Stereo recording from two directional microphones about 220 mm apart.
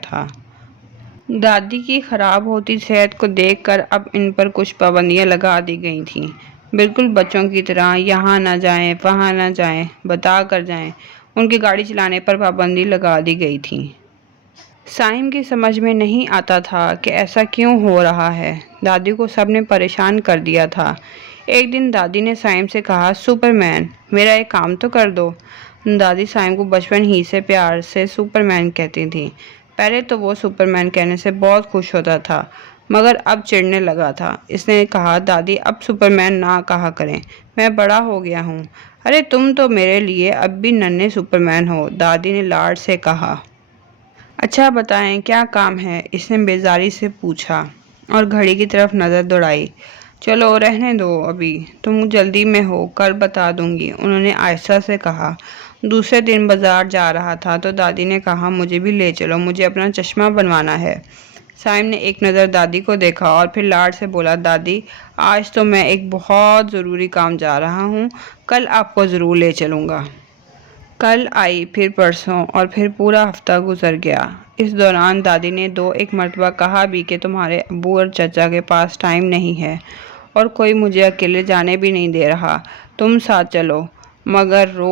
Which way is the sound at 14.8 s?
50° right (ahead or behind).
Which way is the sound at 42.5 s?
50° right (ahead or behind).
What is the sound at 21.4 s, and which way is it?
Speech, 55° right (ahead or behind).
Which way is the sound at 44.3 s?
55° right (ahead or behind).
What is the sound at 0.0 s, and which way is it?
Speech, 45° right (ahead or behind).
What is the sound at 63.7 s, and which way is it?
Speech, 50° right (ahead or behind).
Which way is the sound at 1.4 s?
40° right (ahead or behind).